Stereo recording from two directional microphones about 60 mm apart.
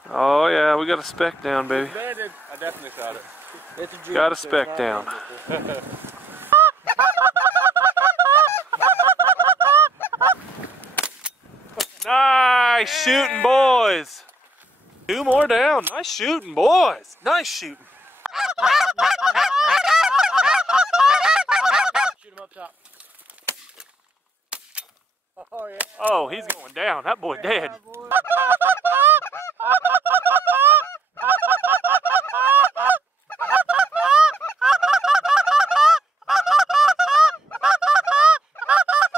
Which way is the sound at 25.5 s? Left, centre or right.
Right.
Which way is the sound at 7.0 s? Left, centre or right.
Right.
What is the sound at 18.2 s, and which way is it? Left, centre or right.
Goose, centre.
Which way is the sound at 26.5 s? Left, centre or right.
Right.